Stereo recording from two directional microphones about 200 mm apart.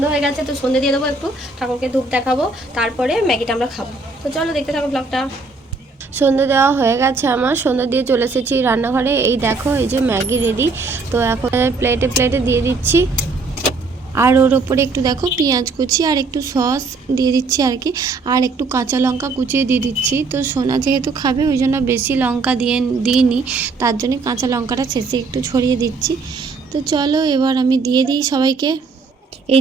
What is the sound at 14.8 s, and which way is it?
Speech, 15° right (ahead or behind).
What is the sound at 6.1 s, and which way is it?
A woman's voice, 10° right (ahead or behind).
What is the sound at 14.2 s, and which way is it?
A woman's voice, 10° right (ahead or behind).